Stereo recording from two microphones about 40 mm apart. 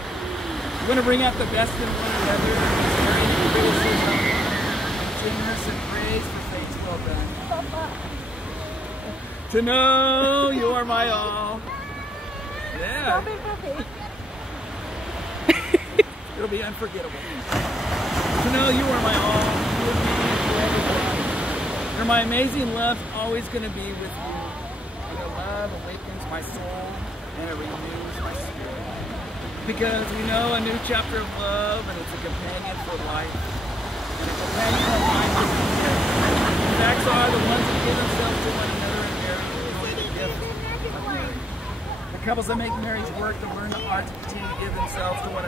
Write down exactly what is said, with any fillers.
I'm going to bring out the best in one another. Criticism, generous and praise for things well done. To know you are my all. Yeah. It'll be unforgettable. To know you are my all. You are me forever. You're my amazing love, always going to be with you. Your love awakens my soul and it renews my spirit. Because we know a new chapter of love and it's a companion for life. And a companion of life is the gift. Facts are the ones that give themselves to one another in marriage enjoy the gift of marriage. The couples that make marriage work to learn the art to continue to give themselves to one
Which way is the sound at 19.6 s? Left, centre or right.
Centre.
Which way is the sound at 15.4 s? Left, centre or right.
Centre.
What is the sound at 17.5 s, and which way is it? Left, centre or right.
Boat, centre.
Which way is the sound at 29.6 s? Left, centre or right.
Left.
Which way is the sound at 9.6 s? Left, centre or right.
Left.